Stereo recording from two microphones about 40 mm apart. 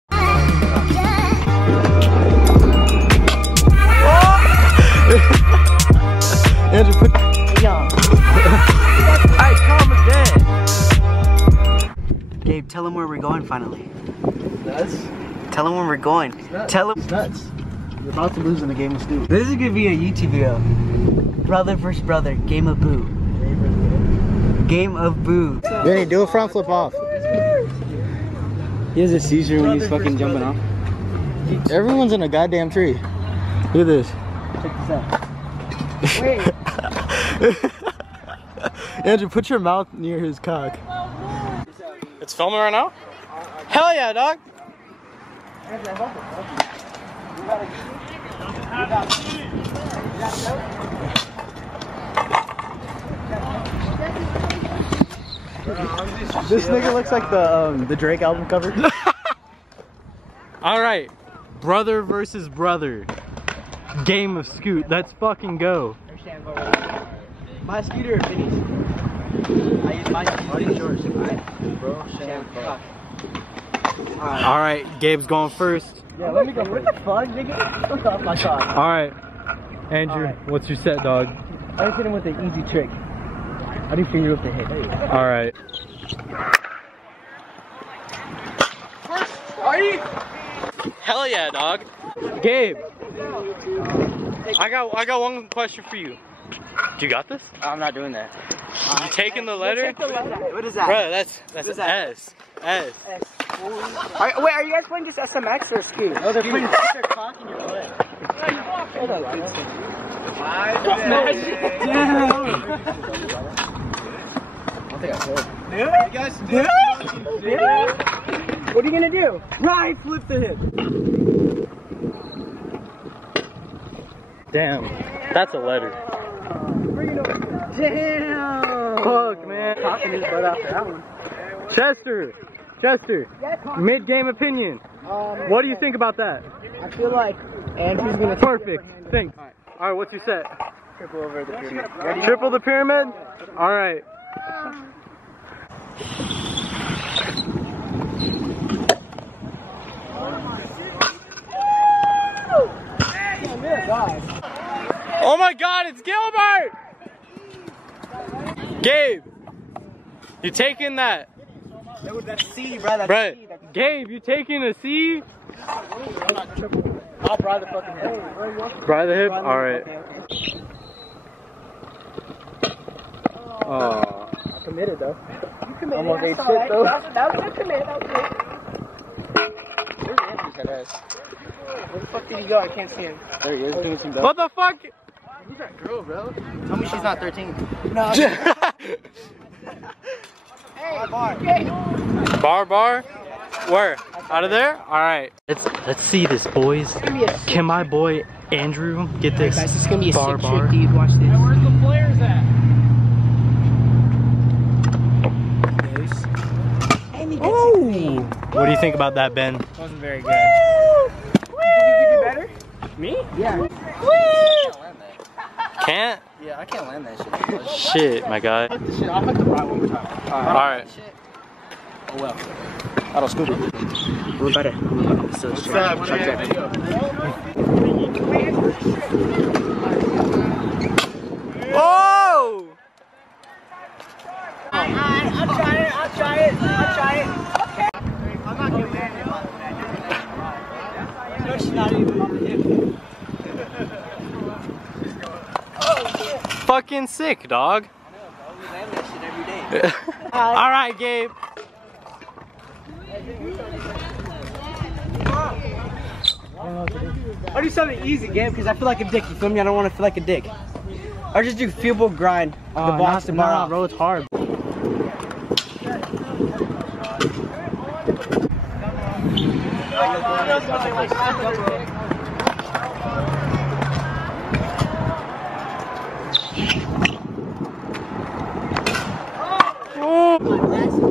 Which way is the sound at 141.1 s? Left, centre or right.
Right.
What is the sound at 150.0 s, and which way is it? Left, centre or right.
Vehicle, right.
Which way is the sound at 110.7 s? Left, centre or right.
Left.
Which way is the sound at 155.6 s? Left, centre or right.
Centre.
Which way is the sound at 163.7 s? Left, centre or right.
Right.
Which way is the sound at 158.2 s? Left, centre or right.
Left.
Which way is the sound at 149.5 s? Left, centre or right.
Right.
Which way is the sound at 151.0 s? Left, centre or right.
Right.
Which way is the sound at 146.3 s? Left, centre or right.
Left.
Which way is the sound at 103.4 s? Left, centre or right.
Centre.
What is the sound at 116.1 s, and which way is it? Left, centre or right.
Speech, right.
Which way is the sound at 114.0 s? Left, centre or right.
Left.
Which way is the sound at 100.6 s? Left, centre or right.
Left.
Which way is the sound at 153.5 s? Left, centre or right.
Left.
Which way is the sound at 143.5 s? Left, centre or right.
Right.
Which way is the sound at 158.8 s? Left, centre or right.
Left.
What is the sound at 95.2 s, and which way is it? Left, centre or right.
Speech, right.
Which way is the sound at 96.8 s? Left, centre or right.
Right.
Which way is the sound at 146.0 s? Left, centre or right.
Left.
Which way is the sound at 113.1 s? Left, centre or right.
Right.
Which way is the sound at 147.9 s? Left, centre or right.
Left.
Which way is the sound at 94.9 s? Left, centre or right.
Centre.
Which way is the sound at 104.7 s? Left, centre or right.
Right.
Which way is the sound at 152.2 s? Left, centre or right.
Left.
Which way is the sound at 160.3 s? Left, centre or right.
Left.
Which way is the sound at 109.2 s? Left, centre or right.
Right.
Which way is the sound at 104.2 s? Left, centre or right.
Centre.